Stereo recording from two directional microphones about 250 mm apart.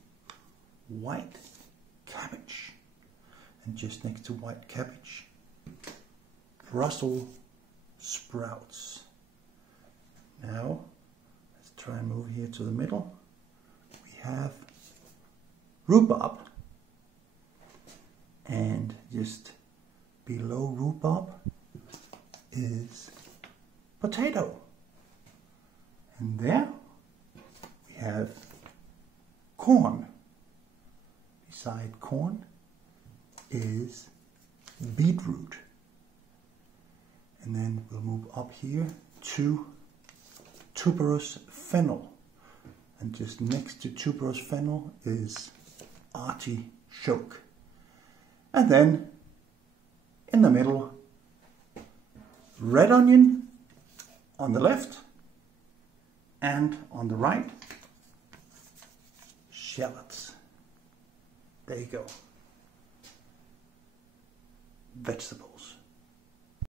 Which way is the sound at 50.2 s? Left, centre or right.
Centre.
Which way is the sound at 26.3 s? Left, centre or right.
Centre.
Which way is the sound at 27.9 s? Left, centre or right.
Centre.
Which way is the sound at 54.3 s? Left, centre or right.
Centre.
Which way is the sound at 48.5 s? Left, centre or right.
Centre.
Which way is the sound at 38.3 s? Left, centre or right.
Centre.